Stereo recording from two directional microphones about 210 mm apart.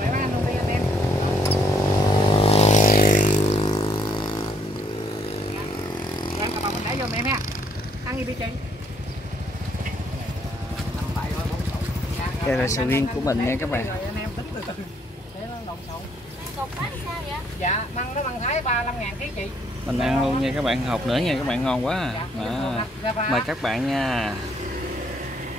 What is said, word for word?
Vô mẹ nè, ăn gì đi chị. Đây là sầu riêng của mình nha các bạn. Anh em tính từ từ để nó đồng sầu. Cột bán sao vậy? Dạ, măng nó măng Thái ba mươi lăm ngàn ký chị. Mình ăn luôn nha các bạn, hộp nữa nha các bạn, ngon quá à. À, mời các bạn nha.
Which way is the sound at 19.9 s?
Centre (ahead or behind).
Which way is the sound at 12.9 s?
10° left (ahead or behind).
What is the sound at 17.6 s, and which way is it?
Speech, 35° left (ahead or behind).